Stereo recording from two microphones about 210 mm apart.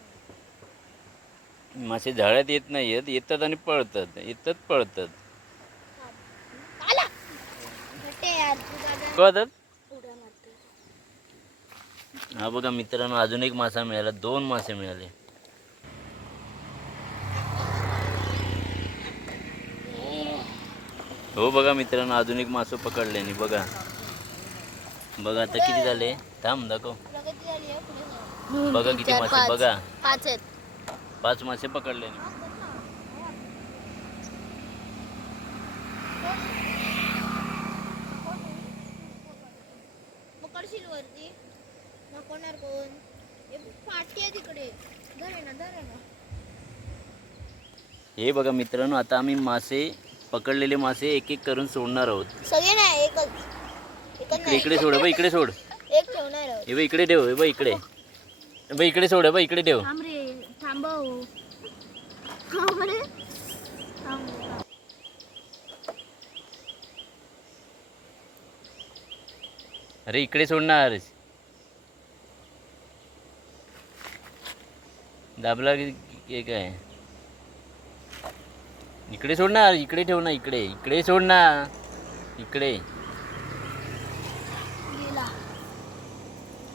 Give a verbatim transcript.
मासे झाडात येत नाही आहेत, येतात आणि पळतात, येतात पळतात. कळतात. हा बघा मित्रांनो, अजून एक मासा मिळाला, दोन मासे मिळाले. हो बघा मित्रांनो, अजून एक मासं पकडल्याने बघा. बघा आता किती झाले, थांब दाखव. बघा किती मासे, बघा पाच आहेत, पाच मासे पकडल्याने. पकडशील वरती नको कोण फाटी आहे तिकडे, धरे ना धरे ना. हे बघा मित्रांनो, आता आम्ही मासे पकडलेले मासे एक एक करून सोडणार आहोत. सगळे नाही, एकच. इकडे सोड बा, इकडे सोड. एक ठेवणार आहोत. हे बा इकडे ठेव, हे बा इकडे, हे बा इकडे सोड, बा इकडे ठेव. थांब रे, थांबव. थांब रे, थांब. अरे इकडे सोडणार, दाबला की काय. इकडे सोडणार, इकडे ठेव ना, इकडे इकडे सोड ना, इकडे.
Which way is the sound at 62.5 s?
15° left (ahead or behind).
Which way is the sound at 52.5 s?
25° left (ahead or behind).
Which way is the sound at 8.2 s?
35° left (ahead or behind).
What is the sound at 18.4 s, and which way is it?
Vehicle, 35° left (ahead or behind).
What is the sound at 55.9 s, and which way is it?
Speech, 25° left (ahead or behind).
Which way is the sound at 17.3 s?
25° right (ahead or behind).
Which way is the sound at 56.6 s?
Centre (ahead or behind).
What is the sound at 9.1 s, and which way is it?
Speech, 5° left (ahead or behind).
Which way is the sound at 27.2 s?
40° right (ahead or behind).